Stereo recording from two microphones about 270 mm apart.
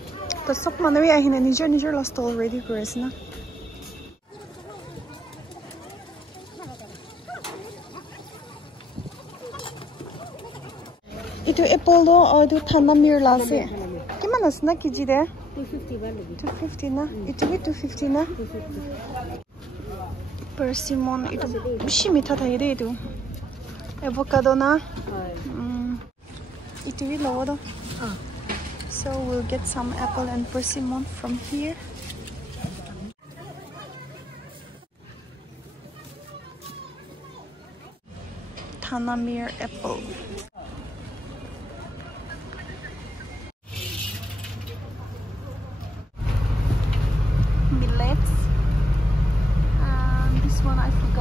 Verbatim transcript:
তো চব মানুহে আহিনে নিজৰ নিজৰ ষ্টল ৰেডি কৰি আছে না Itu apple do or do thana mir la se. Kiman as na kg de? two fifty ba lagi. two fifty na. Itu bi two fifty na. Persimmon itu bishi mitha thai de itu. Avocado na. Mm. Itu bi low do. Ah. So we'll get some apple and persimmon from here. Thana mir apple.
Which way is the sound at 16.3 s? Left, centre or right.
Centre.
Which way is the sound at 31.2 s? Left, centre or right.
Centre.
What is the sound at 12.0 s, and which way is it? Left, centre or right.
A woman's voice, left.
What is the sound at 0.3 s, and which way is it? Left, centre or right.
A woman's voice, centre.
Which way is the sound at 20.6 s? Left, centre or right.
Centre.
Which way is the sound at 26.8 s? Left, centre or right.
Centre.